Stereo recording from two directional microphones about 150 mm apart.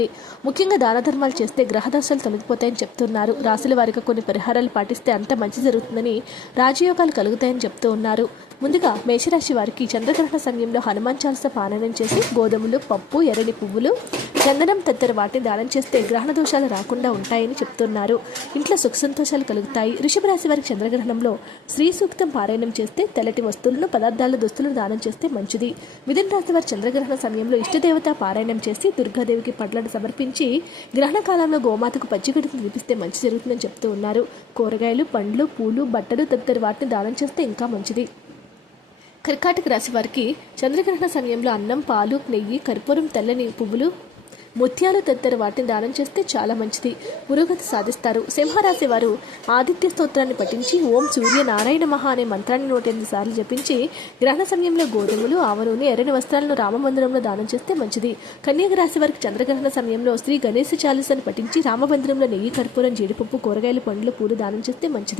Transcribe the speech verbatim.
ముఖ్యంగా దాన ధర్మాలు చేస్తే గ్రహ దోషాలు తొలగిపోతాయని చెప్తున్నారు. రాశుల వారికి కొన్ని పరిహారాలు పాటిస్తే అంత మంచి జరుగుతుందని, రాజయోగాలు కలుగుతాయని చెప్తూ ఉన్నారు. ముందుగా మేషరాశి వారికి చంద్రగ్రహణ సమయంలో హనుమాన్ చాలీసా పారాయణం చేసి గోధుమలు, పప్పు, ఎర్రని పువ్వులు, చందనం తదితర వాటిని దానం చేస్తే గ్రహణ దోషాలు రాకుండా ఉంటాయని చెప్తున్నారు. ఇంట్లో సుఖ సంతోషాలు కలుగుతాయి. వృషభ రాశి వారికి చంద్రగ్రహణంలో శ్రీ సూక్తం పారాయణం చేస్తే, తెల్లటి వస్తువులను, పదార్థాల దుస్తులను దానం చేస్తే మంచిది. మిథున రాశి వారి చంద్రగ్రహణ సమయంలో ఇష్టదేవత పారాయణం చేసి దుర్గాదేవికి పట్లను సమర్పించి గ్రహణ కాలంలో గోమాతకు పచ్చిగడ్డి తినిపిస్తే మంచి జరుగుతుందని చెప్తూ ఉన్నారు. కూరగాయలు, పండ్లు, పూలు, బట్టలు తదితర వాటిని దానం చేస్తే ఇంకా మంచిది. కర్కాటక రాశి వారికి చంద్రగ్రహణ సమయంలో అన్నం, పాలు, నెయ్యి, కర్పూరం, తెల్లని పువ్వులు, ముత్యాలు తదితర వాటిని దానం చేస్తే చాలా మంచిది. పురోగతి సాధిస్తారు. సింహరాశి వారు ఆదిత్య స్తోత్రాన్ని పఠించి ఓం సూర్య నారాయణ మహా అనే మంత్రాన్ని నూట ఎనిమిది సార్లు జపించి గ్రహణ సమయంలో గోధుమలు, ఆవనూనె, ఎర్రని వస్త్రాలను రామమందిరంలో దానం చేస్తే మంచిది. కన్యక రాశి వారికి చంద్రగ్రహణ సమయంలో శ్రీ గణేశ చాలీసాను పఠించి రామమందిరంలో నెయ్యి, కర్పూరం, జీడిపప్పు, కూరగాయలు, పండ్లు, పూలు దానం చేస్తే మంచిది.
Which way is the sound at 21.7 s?
30° left (ahead or behind).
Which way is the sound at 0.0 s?
30° left (ahead or behind).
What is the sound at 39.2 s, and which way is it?
Speech, 35° left (ahead or behind).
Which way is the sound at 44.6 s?
30° left (ahead or behind).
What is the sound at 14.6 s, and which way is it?
A woman's voice, 30° left (ahead or behind).